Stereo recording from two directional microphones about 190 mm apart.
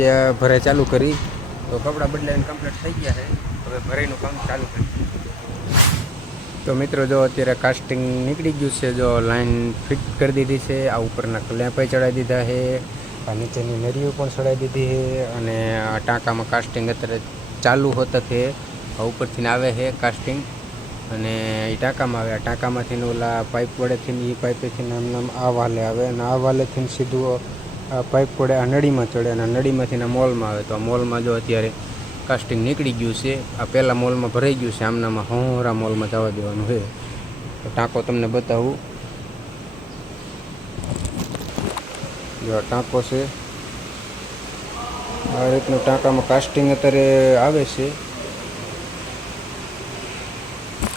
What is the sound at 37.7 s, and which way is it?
Speech, centre (ahead or behind).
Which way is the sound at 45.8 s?
5° left (ahead or behind).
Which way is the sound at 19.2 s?
Centre (ahead or behind).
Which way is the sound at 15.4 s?
Centre (ahead or behind).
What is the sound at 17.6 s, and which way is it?
Speech, 15° right (ahead or behind).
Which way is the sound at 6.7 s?
5° right (ahead or behind).